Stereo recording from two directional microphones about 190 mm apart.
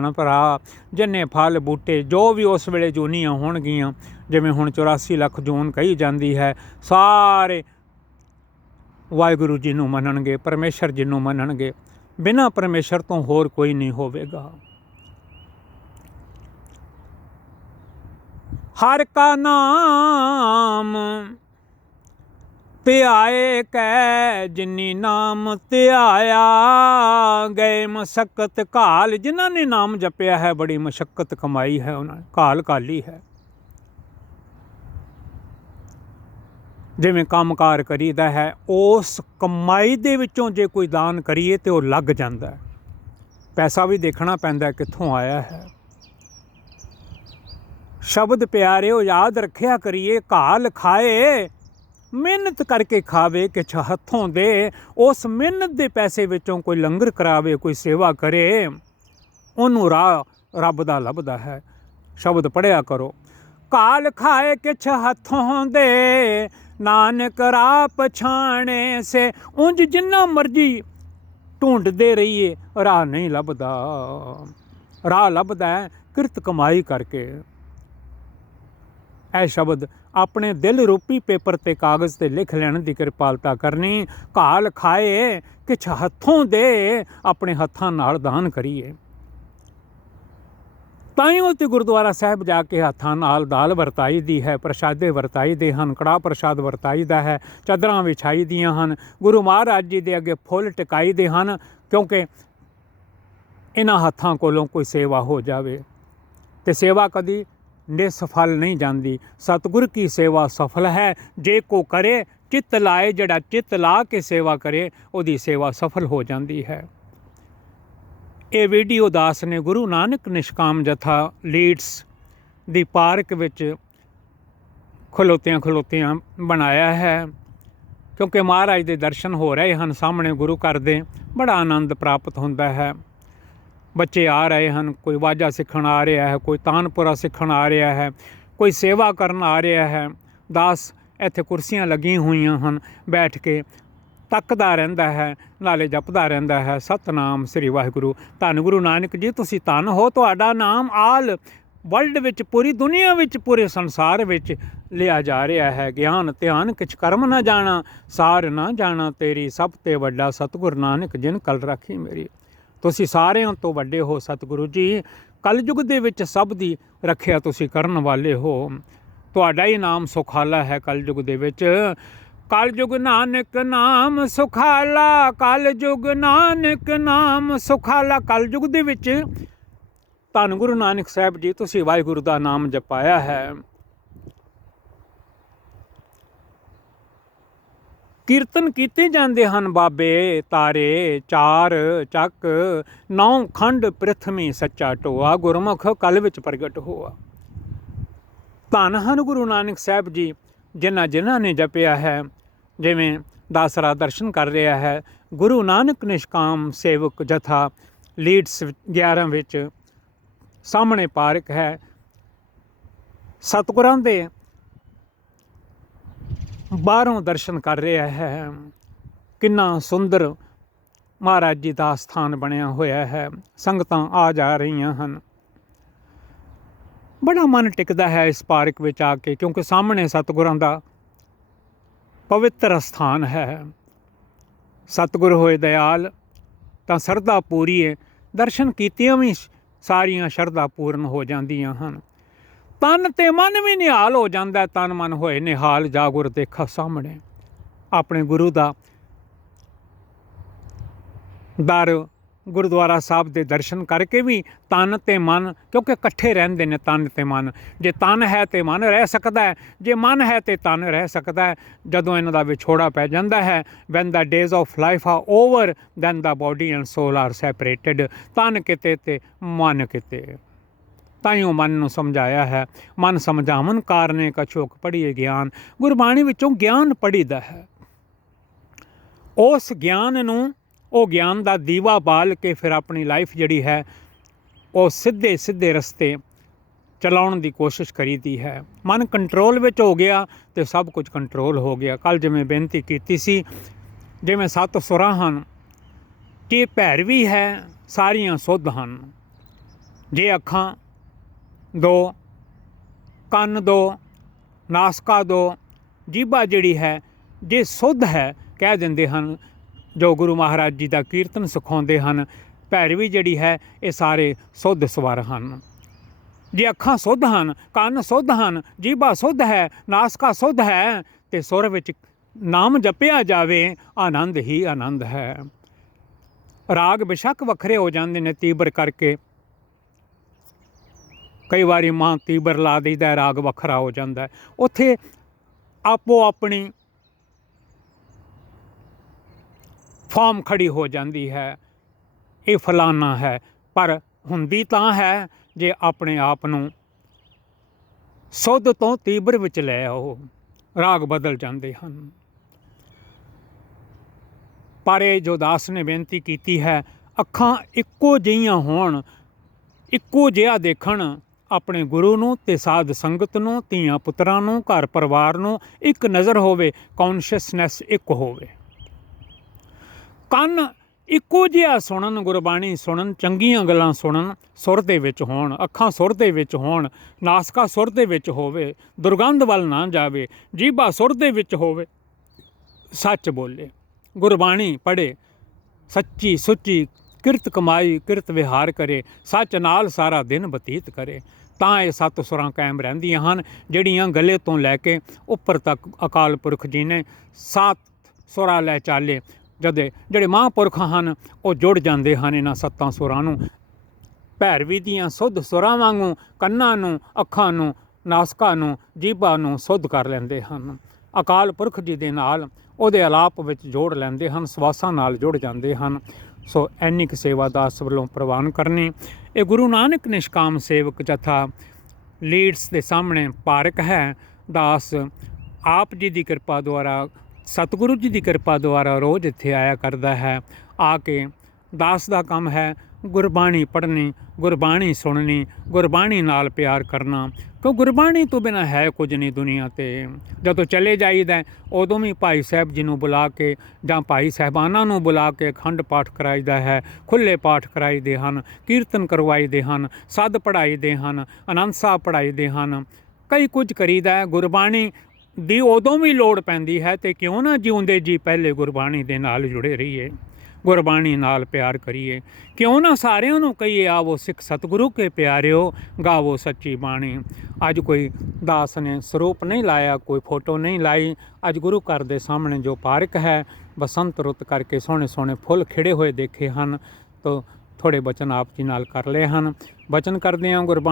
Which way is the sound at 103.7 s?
20° left (ahead or behind).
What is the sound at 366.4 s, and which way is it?
A woman's voice, 20° left (ahead or behind).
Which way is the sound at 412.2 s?
20° left (ahead or behind).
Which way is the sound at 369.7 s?
20° left (ahead or behind).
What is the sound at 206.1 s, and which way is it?
Speech, 20° left (ahead or behind).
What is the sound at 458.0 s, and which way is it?
Speech, 25° left (ahead or behind).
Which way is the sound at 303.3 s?
20° left (ahead or behind).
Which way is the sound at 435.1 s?
25° left (ahead or behind).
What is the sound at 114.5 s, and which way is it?
Speech, 15° left (ahead or behind).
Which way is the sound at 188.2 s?
20° left (ahead or behind).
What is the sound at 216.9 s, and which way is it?
Speech, 15° left (ahead or behind).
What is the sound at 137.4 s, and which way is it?
Speech, 15° left (ahead or behind).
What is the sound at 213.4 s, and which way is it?
Speech, 15° left (ahead or behind).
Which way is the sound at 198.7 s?
15° left (ahead or behind).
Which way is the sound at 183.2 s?
15° left (ahead or behind).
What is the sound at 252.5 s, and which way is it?
Speech, 20° left (ahead or behind).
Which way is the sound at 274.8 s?
15° left (ahead or behind).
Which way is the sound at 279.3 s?
20° left (ahead or behind).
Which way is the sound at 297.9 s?
20° left (ahead or behind).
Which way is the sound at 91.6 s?
25° left (ahead or behind).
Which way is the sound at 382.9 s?
25° left (ahead or behind).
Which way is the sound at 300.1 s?
20° left (ahead or behind).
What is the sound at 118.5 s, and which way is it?
Speech, 15° left (ahead or behind).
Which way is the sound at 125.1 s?
20° left (ahead or behind).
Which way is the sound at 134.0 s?
15° left (ahead or behind).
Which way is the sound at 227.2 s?
20° left (ahead or behind).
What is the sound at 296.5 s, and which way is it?
Speech, 20° left (ahead or behind).